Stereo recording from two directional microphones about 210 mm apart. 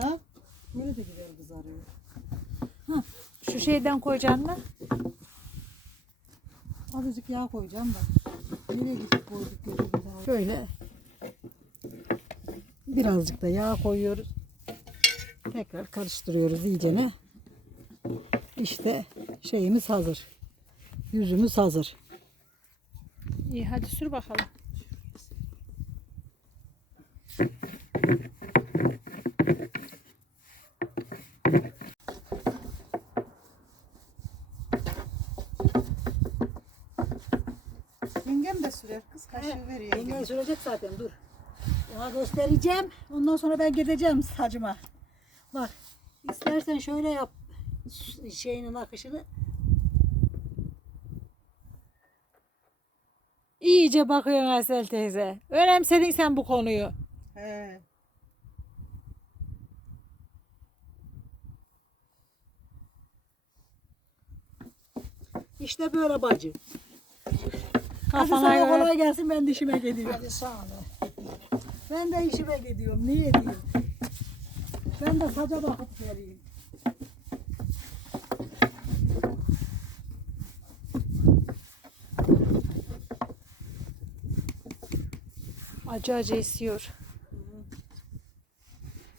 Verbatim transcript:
Ha? Böyle de güzel kızarıyor. Ha. Şu şeyden koyacaksın mı? Azıcık yağ koyacağım da. Nereye gidip koyduk gözümüze? Şöyle. Birazcık da yağ koyuyoruz. Tekrar karıştırıyoruz iyicene. İşte şeyimiz hazır. Yüzümüz hazır. İyi hadi sür bakalım. Yengem de sürer kız, kaşığı veriyor. Yengem sürecek zaten, dur. Ona göstereceğim. Ondan sonra ben gideceğim sacıma. Bak, istersen şöyle yap şeyinin akışını. İyice bakıyorsun Aysel teyze. Önemsedin sen bu konuyu. He. İşte böyle bacı. Kafana göre. Kolay gelsin, ben de işime gidiyorum. Hadi sağ ol. Ben de işime gidiyorum. Niye diyeyim? Ben de saca bakıp geleyim. Acı acı esiyor.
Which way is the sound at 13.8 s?
Centre (ahead or behind).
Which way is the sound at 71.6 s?
20° right (ahead or behind).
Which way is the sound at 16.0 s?
20° right (ahead or behind).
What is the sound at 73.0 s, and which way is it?
Chopping, 20° right (ahead or behind).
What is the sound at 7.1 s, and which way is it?
Speech, 25° right (ahead or behind).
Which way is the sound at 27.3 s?
45° left (ahead or behind).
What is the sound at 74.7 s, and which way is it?
Speech, 25° right (ahead or behind).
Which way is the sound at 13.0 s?
25° right (ahead or behind).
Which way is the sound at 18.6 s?
30° right (ahead or behind).